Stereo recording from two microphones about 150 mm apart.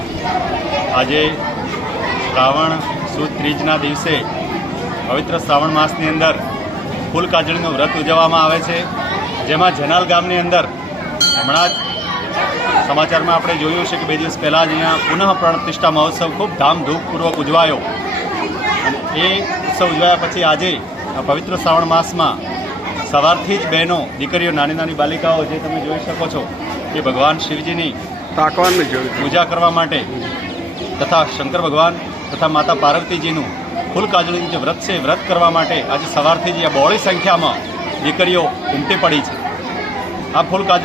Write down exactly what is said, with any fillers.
આજે શ્રાવણ સુદ ત્રીજના દિવસે પવિત્ર શ્રાવણ માસની અંદર ફૂલ કાજળીનું વ્રત ઉજવવામાં આવે છે, જેમાં જનાલ ગામની અંદર હમણાં જ સમાચારમાં આપણે જોયું છે કે બે દિવસ પહેલાં જ અહીંયા પુનઃ પ્રતિષ્ઠા મહોત્સવ ખૂબ ધામધૂમપૂર્વક ઉજવાયો અને એ ઉત્સવ ઉજવાયા પછી આજે આ પવિત્ર શ્રાવણ માસમાં સવારથી જ બહેનો, દીકરીઓ, નાની નાની બાલિકાઓ જે તમે જોઈ શકો છો કે ભગવાન શિવજીની પૂજા કરવા માટે તથા શંકર ભગવાન તથા માતા પાર્વતીજીનું ફૂલ કાજળીનું જે વ્રત છે વ્રત કરવા માટે આજે સવારથી જ બહોળી સંખ્યામાં દીકરીઓ ઉમટી પડી છે. આ ફૂલ કાજળી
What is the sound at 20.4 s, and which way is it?
Speech, 45° left (ahead or behind).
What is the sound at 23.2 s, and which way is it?
Speech, 45° left (ahead or behind).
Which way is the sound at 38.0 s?
45° left (ahead or behind).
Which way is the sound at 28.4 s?
5° left (ahead or behind).